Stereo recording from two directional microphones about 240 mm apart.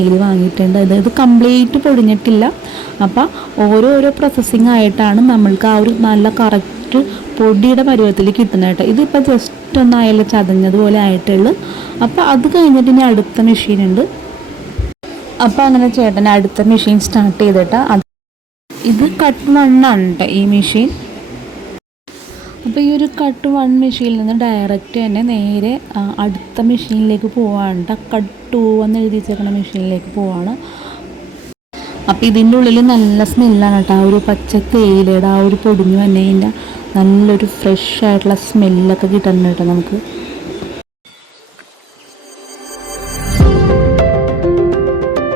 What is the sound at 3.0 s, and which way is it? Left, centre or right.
Speech, right.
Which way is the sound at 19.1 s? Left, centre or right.
Right.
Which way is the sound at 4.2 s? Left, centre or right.
Centre.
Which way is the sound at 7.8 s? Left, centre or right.
Right.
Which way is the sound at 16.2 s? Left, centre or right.
Centre.